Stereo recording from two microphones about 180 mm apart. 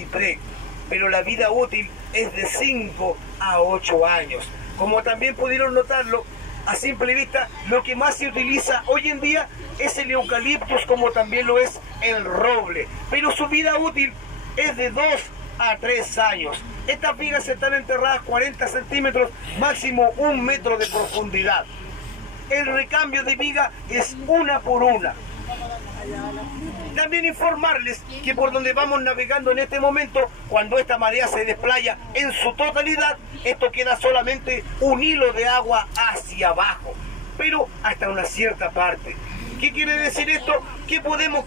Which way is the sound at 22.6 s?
55° left (ahead or behind).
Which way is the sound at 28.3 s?
50° left (ahead or behind).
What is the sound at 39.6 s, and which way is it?
A man's voice, 45° left (ahead or behind).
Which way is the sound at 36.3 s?
50° left (ahead or behind).